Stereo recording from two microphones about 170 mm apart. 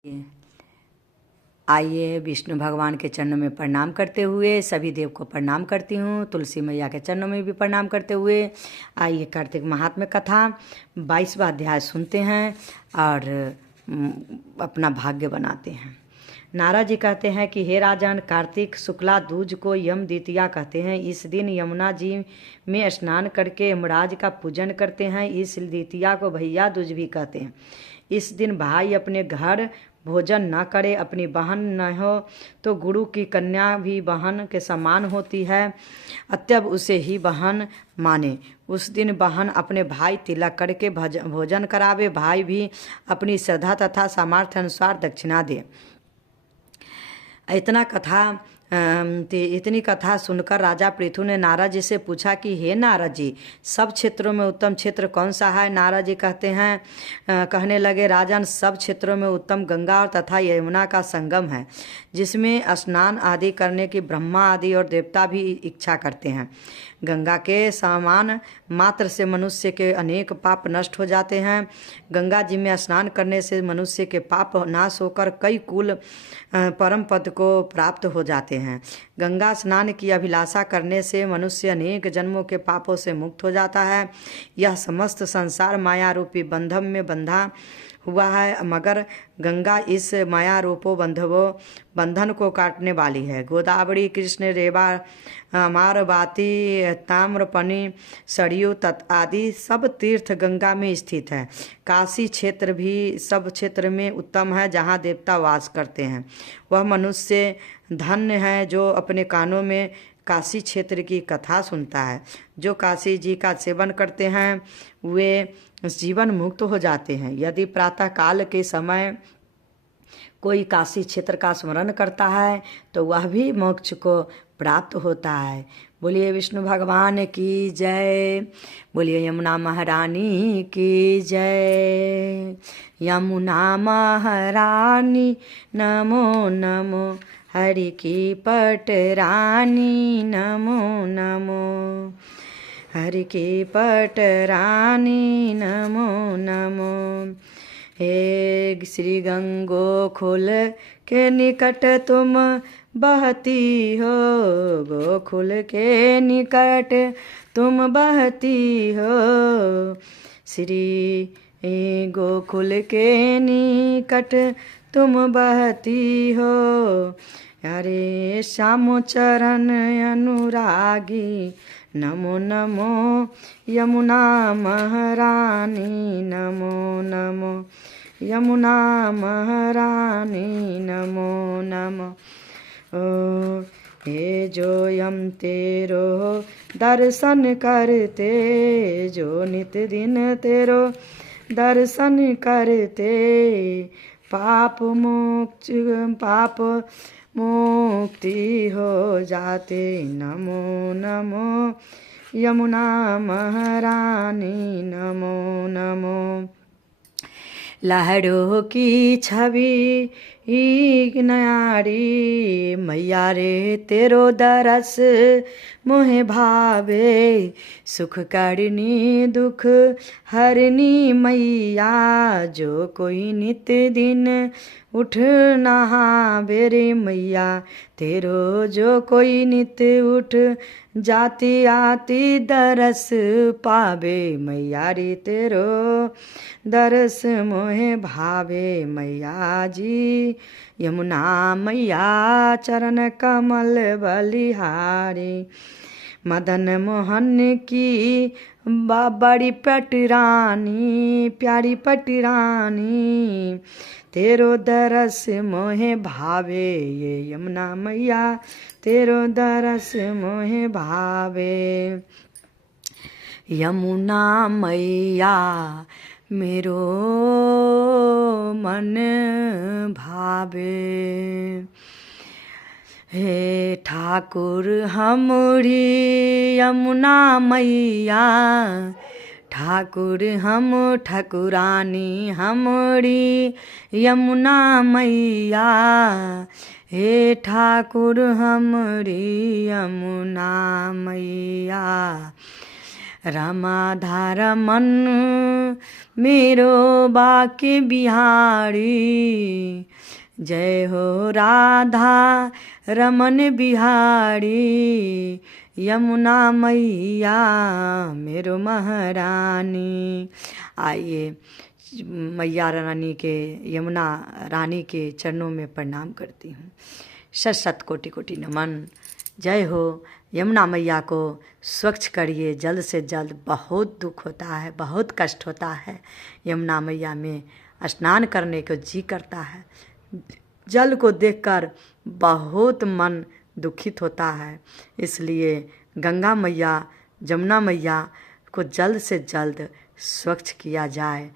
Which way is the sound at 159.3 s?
30° right (ahead or behind).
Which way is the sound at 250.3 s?
15° right (ahead or behind).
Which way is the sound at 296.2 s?
10° right (ahead or behind).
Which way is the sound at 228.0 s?
15° right (ahead or behind).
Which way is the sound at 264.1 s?
5° right (ahead or behind).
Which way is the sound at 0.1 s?
15° right (ahead or behind).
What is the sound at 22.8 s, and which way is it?
A woman's voice, 35° right (ahead or behind).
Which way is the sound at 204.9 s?
25° right (ahead or behind).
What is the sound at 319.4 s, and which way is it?
Speech, 5° right (ahead or behind).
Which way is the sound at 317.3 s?
5° right (ahead or behind).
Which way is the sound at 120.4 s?
30° right (ahead or behind).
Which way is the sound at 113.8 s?
40° right (ahead or behind).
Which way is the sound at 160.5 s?
25° right (ahead or behind).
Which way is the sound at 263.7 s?
5° left (ahead or behind).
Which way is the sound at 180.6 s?
25° right (ahead or behind).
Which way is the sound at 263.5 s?
10° right (ahead or behind).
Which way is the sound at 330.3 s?
20° right (ahead or behind).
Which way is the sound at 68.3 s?
35° right (ahead or behind).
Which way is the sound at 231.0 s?
25° right (ahead or behind).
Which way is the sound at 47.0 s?
35° right (ahead or behind).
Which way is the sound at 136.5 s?
30° right (ahead or behind).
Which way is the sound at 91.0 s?
40° right (ahead or behind).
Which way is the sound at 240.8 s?
15° right (ahead or behind).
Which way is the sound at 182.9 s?
20° right (ahead or behind).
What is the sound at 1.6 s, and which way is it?
A man's voice, 15° right (ahead or behind).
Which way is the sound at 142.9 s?
30° right (ahead or behind).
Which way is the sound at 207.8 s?
15° right (ahead or behind).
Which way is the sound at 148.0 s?
30° right (ahead or behind).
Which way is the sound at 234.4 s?
20° right (ahead or behind).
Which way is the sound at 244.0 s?
25° right (ahead or behind).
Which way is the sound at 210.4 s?
30° right (ahead or behind).